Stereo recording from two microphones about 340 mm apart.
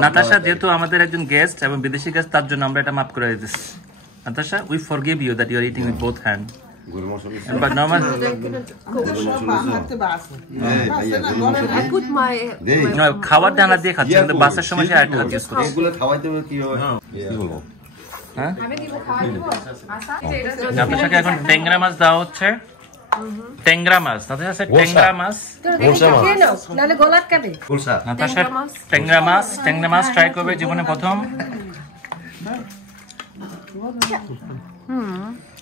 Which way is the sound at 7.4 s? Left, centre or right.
Centre.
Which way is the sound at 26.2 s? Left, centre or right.
Right.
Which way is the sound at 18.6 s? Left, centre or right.
Left.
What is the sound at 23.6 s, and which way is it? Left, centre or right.
Speech, centre.